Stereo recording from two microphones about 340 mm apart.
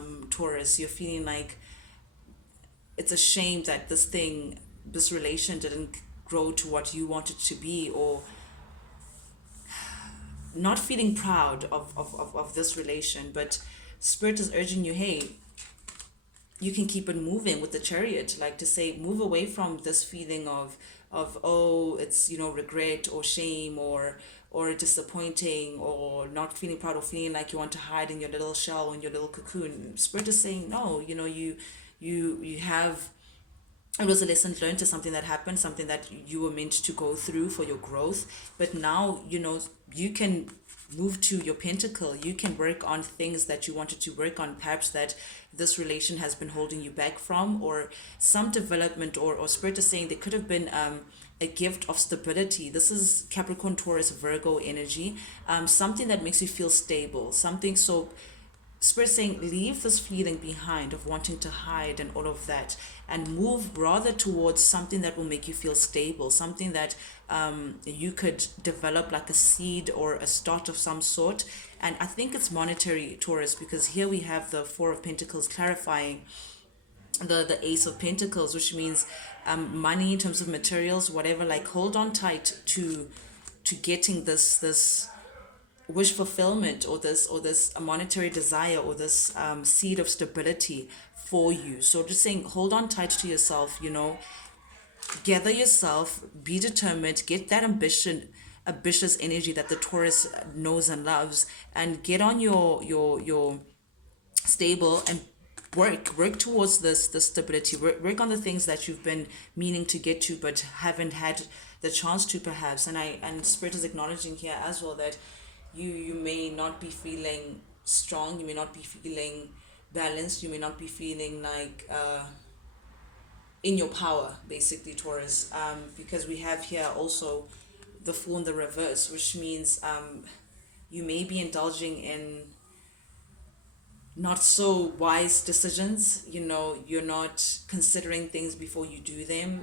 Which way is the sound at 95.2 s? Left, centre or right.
Left.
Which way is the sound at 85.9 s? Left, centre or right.
Left.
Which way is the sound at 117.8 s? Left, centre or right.
Centre.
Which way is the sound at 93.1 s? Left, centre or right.
Left.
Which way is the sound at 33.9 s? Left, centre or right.
Left.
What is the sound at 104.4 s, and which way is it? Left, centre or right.
Speech, left.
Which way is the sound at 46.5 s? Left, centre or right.
Left.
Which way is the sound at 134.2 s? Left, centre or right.
Left.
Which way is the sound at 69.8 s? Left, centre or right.
Left.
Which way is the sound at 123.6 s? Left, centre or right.
Centre.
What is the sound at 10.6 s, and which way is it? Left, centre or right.
Speech, left.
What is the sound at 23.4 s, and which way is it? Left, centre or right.
Speech, centre.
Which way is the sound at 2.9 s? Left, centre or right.
Left.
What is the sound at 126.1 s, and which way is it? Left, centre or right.
Speech, centre.